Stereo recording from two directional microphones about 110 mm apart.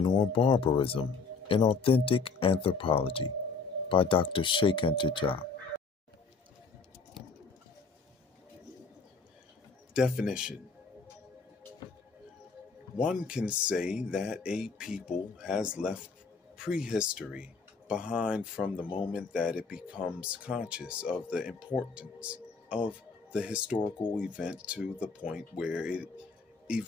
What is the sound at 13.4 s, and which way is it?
Speech, 10° right (ahead or behind).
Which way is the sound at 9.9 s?
5° right (ahead or behind).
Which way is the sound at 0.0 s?
55° left (ahead or behind).